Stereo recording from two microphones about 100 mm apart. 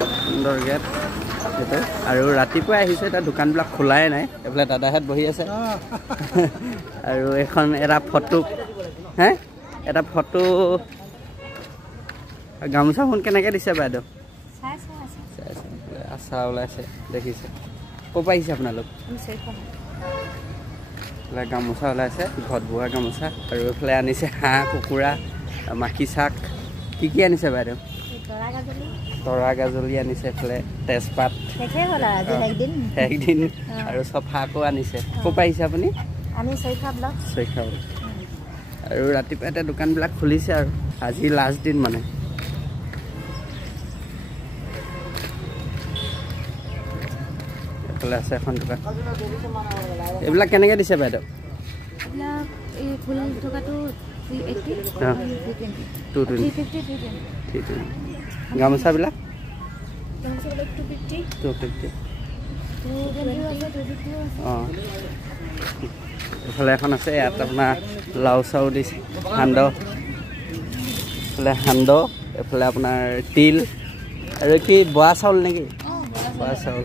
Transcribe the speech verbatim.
সুন্দৰ গেট সেইটো আৰু ৰাতিপুৱা আহিছে এটা দোকানবিলাক খোলাই নাই এফালে দাদাহঁত বহি আছে আৰু এখন এটা ফটো হে এটা ফটো গামোচা ফোন কেনেকৈ দিছে বাইদেউ আশা ওলাইছে দেখিছে ক'ৰ পৰা আহিছে আপোনালোক গামোচা ওলাইছে ঘৰত বোৱা গামোচা আৰু এইফালে আনিছে হাঁহ কুকুৰা মাখি শাক কি কি আনিছে বাইদেউ তৰা গাজলি আনিছে এইফালে তেজপাত একদিন আৰু চব শাকো আনিছে ক'ৰ পৰা আহিছে আপুনি চৈখা আৰু ৰাতিপুৱা এটা দোকানবিলাক খুলিছে আৰু আজি লাষ্ট দিন মানে এইফালে আছে এখন দোকান এইবিলাক কেনেকৈ দিছে বাইদেউ গামোচাবিলাক টু ফিফটি অঁ এইফালে এখন আছে ইয়াত আপোনাৰ লাও চাউ দিছে সান্দহ এইফালে সান্দহ এইফালে আপোনাৰ তিল আৰু কি বৰা চাউল নেকি বৰা চাউল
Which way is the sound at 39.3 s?
10° left (ahead or behind).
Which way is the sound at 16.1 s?
15° left (ahead or behind).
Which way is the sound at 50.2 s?
30° left (ahead or behind).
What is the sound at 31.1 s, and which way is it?
Speech, 25° left (ahead or behind).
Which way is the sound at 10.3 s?
5° left (ahead or behind).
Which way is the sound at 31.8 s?
45° left (ahead or behind).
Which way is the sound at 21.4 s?
5° left (ahead or behind).